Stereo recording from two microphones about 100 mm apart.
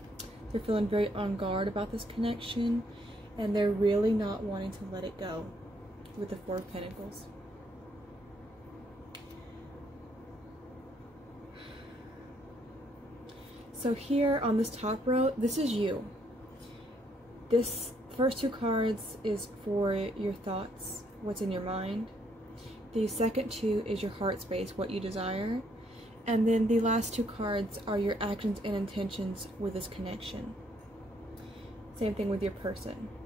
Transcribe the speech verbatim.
They're feeling very on guard about this connection, and they're really not wanting to let it go with the Four of Pentacles. So here on this top row, this is you. This first two cards is for your thoughts, what's in your mind. The second two is your heart space, what you desire. And then the last two cards are your actions and intentions with this connection. Same thing with your person.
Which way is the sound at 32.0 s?
90° right.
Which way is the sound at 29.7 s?
70° right (ahead or behind).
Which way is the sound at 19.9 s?
85° right.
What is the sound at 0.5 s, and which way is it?
A woman's voice, 70° right (ahead or behind).